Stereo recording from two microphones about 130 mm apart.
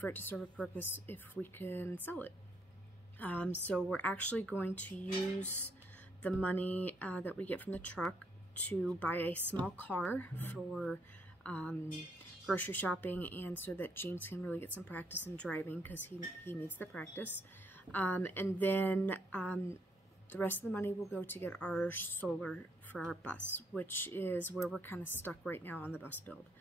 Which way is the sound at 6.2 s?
10° left (ahead or behind).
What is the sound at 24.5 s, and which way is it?
Speech, centre (ahead or behind).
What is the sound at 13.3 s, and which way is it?
Speech, 15° left (ahead or behind).